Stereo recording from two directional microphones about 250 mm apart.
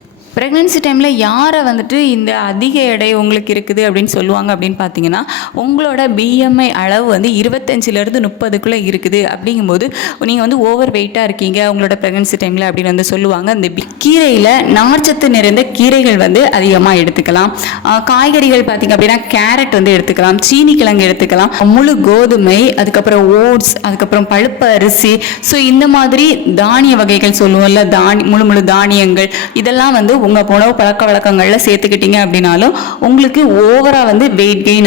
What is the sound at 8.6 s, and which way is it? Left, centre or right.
A woman's voice, left.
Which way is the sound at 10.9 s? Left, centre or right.
Left.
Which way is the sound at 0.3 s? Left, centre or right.
Left.